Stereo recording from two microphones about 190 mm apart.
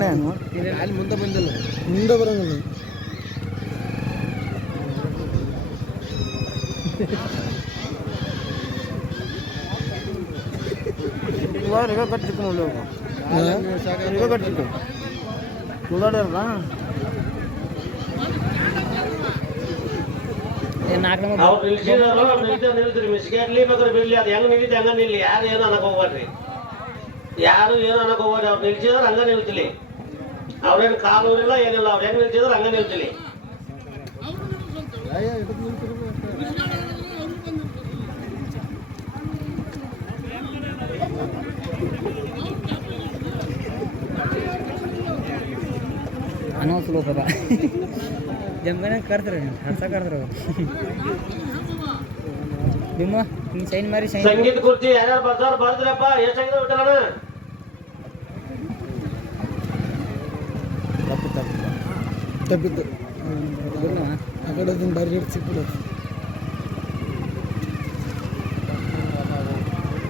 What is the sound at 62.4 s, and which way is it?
Speech, 35° left (ahead or behind).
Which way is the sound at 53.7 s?
45° right (ahead or behind).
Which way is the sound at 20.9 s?
45° right (ahead or behind).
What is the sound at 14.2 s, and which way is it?
Speech, 5° left (ahead or behind).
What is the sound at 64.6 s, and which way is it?
Speech, 30° left (ahead or behind).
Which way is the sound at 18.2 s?
30° right (ahead or behind).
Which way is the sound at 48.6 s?
55° right (ahead or behind).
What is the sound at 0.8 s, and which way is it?
Speech, 55° left (ahead or behind).